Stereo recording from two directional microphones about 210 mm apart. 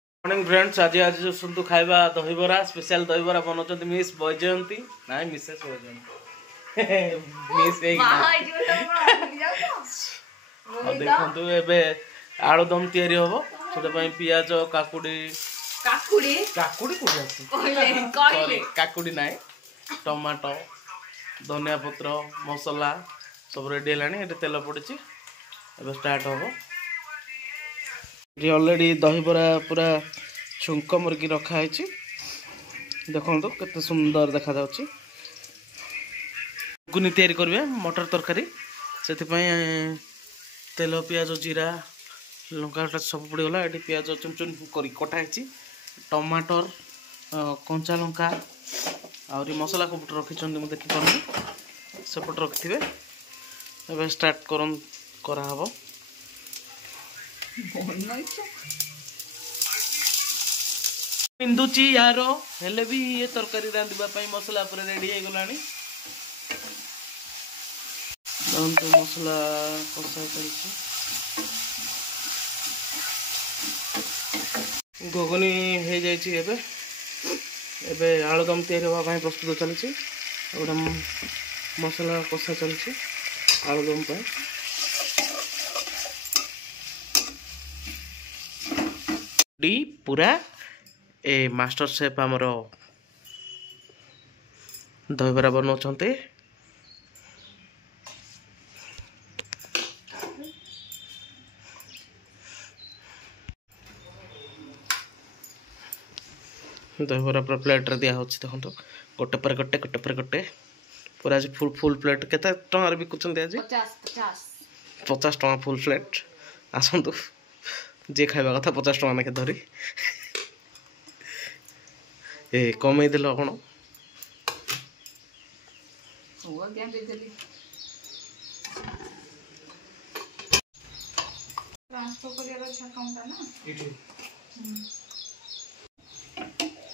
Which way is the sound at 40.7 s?
5° right (ahead or behind).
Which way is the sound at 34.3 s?
5° right (ahead or behind).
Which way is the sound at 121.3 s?
5° right (ahead or behind).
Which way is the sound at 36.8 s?
5° right (ahead or behind).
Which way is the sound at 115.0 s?
5° right (ahead or behind).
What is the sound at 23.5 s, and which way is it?
Speech, centre (ahead or behind).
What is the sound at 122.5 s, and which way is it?
Speech, 5° right (ahead or behind).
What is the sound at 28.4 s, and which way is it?
Speech, 5° right (ahead or behind).